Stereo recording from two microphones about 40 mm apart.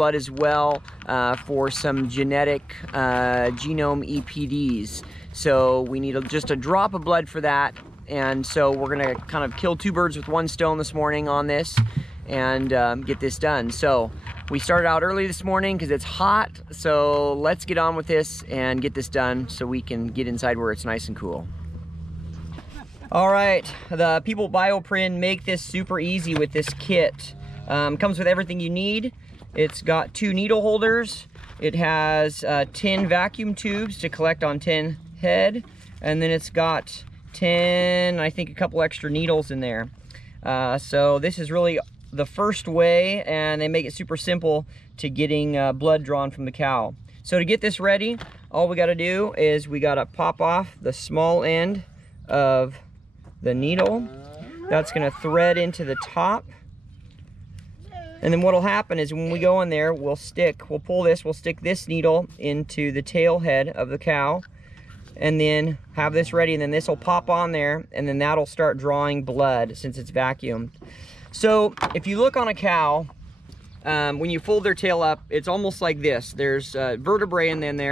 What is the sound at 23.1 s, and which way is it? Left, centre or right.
Speech, centre.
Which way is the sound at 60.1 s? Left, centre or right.
Centre.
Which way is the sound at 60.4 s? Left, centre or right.
Left.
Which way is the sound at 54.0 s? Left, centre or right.
Left.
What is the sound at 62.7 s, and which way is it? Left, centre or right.
Speech, centre.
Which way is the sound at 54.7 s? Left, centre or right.
Centre.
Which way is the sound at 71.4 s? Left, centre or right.
Centre.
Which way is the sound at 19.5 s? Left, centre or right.
Centre.